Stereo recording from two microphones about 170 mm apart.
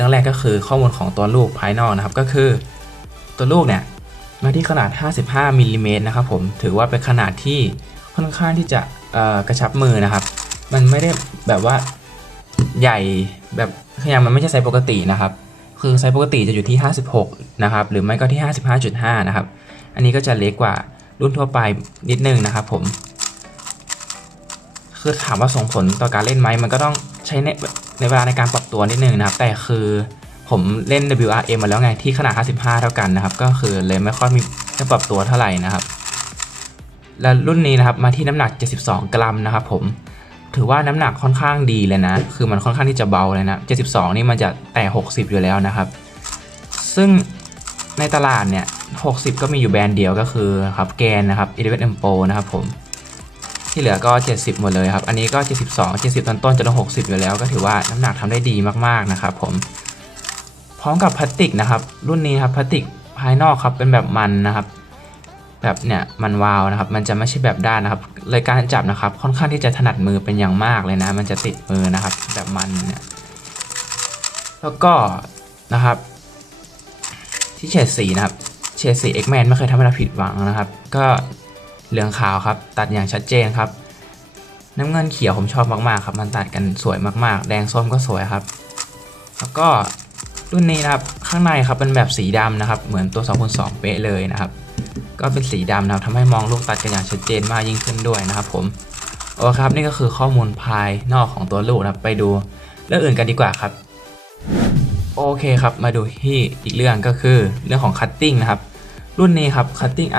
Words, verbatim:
เรื่องแรกก็คือข้อมูลของตัวลูกภายนอกนะครับก็คือตัวลูกเนี่ยมาที่ขนาดห้าสิบห้ามิลลิเมตรนะครับผมถือว่าเป็นขนาดที่ค่อนข้างที่จะกระชับมือนะครับมันไม่ได้แบบว่าใหญ่แบบขนาดมันไม่ใช่ไซส์ปกตินะครับคือไซส์ปกติจะอยู่ที่ห้าสิบหกนะครับหรือไม่ก็ที่ ห้าสิบห้าจุดห้า นะครับอันนี้ก็จะเล็กกว่ารุ่นทั่วไปนิดนึงนะครับผมคือถามว่าส่งผลต่อการเล่นไหมมันก็ต้องใช้ในในเวลาในการปรับตัวนิดนึงนะครับแต่คือผมเล่น ดับเบิลยู อาร์ เอ็ม มาแล้วไงที่ขนาดห้าสิบห้าเท่ากันนะครับก็คือเลยไม่ค่อยมีการปรับตัวเท่าไหร่นะครับและรุ่นนี้นะครับมาที่น้ำหนักเจ็ดสิบสองกรัมนะครับผมถือว่าน้ำหนักค่อนข้างดีเลยนะคือมันค่อนข้างที่จะเบาเลยนะเจ็ดสิบสองนี่มันจะแต่หกสิบอยู่แล้วนะครับซึ่งในตลาดเนี่ยหกสิบก็มีอยู่แบรนด์เดียวก็คือครับแกนนะครับ สิบเอ็ด เอ็ม Pro นะครับผมที่เหลือก็เจ็ดสิบหมดเลยครับอันนี้ก็เจ็ดสิบสอง เจ็ดสิบต้นๆจนถึงหกสิบอยู่แล้วก็ถือว่าน้ำหนักทำได้ดีมากๆนะครับผมพร้อมกับพลาสติกนะครับรุ่นนี้ครับพลาสติกภายนอกครับเป็นแบบมันนะครับแบบเนี่ยมันวาวนะครับมันจะไม่ใช่แบบด้านนะครับเลยการจับนะครับค่อนข้างที่จะถนัดมือเป็นอย่างมากเลยนะมันจะติดมือนะครับแบบมันเนี่ยแล้วก็นะครับที่เฉดสีนะครับเฉดสี X-Man ไม่เคยทำให้เราผิดหวังนะครับก็เหลืองขาวครับตัดอย่างชัดเจนครับน้ำเงินเขียวผมชอบมากๆครับมันตัดกันสวยมากๆแดงส้มก็สวยครับแล้วก็รุ่นนี้นะครับข้างในครับเป็นแบบสีดำนะครับเหมือนตัว สองคูณสอง เป๊ะเลยนะครับก็เป็นสีดำนะครับทำให้มองลูกตัดกันอย่างชัดเจนมากยิ่งขึ้นด้วยนะครับผมโอเคครับนี่ก็คือข้อมูลภายนอกของตัวลูกนะครับไปดูเรื่องอื่นกันดีกว่าครับโอเคครับมาดูที่อีกเรื่องก็คือเรื่องของคัตติ้งนะครับรุ่นนี้ครับคัตติ้ง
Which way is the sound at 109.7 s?
25° left (ahead or behind).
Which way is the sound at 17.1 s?
10° right (ahead or behind).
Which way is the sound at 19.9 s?
10° left (ahead or behind).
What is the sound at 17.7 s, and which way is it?
Speech, 5° left (ahead or behind).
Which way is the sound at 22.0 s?
5° left (ahead or behind).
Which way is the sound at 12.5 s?
Centre (ahead or behind).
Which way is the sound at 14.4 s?
20° right (ahead or behind).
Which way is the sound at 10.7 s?
25° right (ahead or behind).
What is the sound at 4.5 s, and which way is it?
Speech, 20° right (ahead or behind).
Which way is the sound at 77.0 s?
5° left (ahead or behind).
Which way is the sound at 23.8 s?
5° left (ahead or behind).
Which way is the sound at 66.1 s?
Centre (ahead or behind).